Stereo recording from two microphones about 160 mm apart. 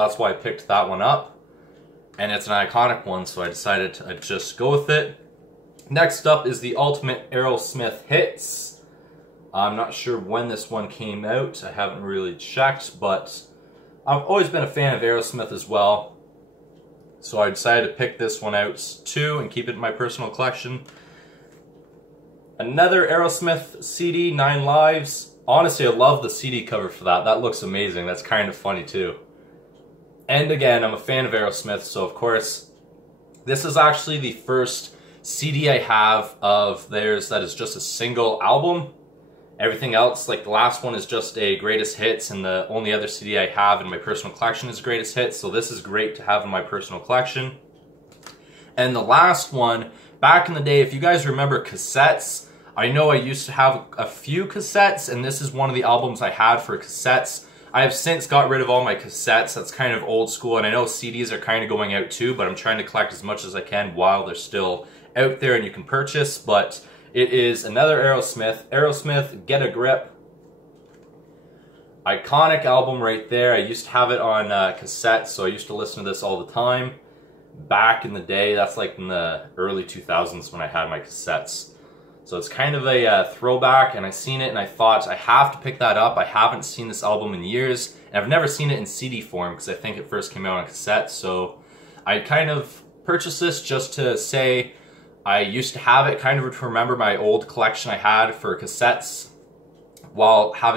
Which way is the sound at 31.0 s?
5° left (ahead or behind).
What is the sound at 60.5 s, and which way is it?
Speech, centre (ahead or behind).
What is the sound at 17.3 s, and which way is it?
Speech, 10° left (ahead or behind).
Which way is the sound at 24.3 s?
10° left (ahead or behind).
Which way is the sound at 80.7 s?
5° left (ahead or behind).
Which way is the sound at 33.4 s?
10° left (ahead or behind).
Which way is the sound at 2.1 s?
Centre (ahead or behind).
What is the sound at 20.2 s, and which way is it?
Speech, centre (ahead or behind).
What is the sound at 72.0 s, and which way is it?
Speech, 15° left (ahead or behind).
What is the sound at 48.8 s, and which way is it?
Speech, centre (ahead or behind).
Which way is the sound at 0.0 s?
5° left (ahead or behind).